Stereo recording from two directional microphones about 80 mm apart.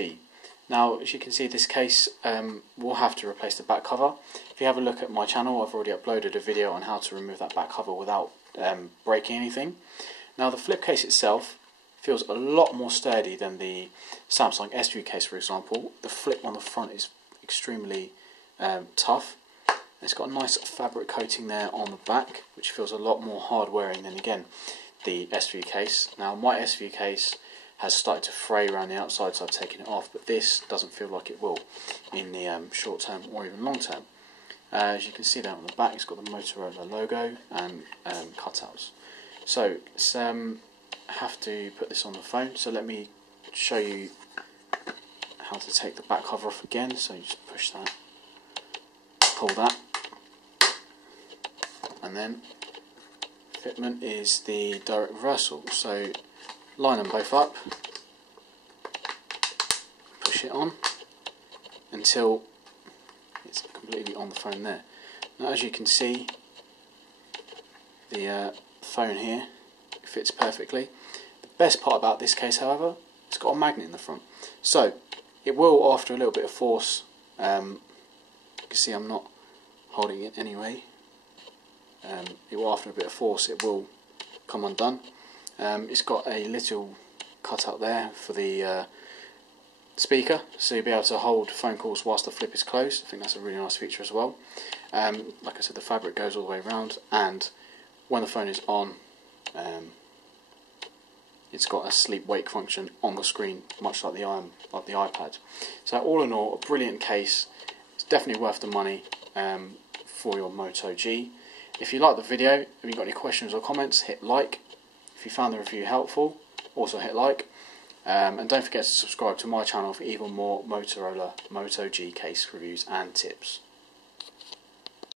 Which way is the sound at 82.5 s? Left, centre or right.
Right.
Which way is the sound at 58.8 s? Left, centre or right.
Centre.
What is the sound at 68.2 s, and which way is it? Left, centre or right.
Speech, right.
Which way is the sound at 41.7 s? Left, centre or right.
Right.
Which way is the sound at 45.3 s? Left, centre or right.
Right.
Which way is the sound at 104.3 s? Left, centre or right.
Right.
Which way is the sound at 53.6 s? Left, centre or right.
Right.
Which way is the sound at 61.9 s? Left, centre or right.
Right.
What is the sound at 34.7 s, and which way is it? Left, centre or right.
Speech, right.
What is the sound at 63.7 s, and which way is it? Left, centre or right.
Speech, right.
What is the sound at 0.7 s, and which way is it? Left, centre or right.
Speech, right.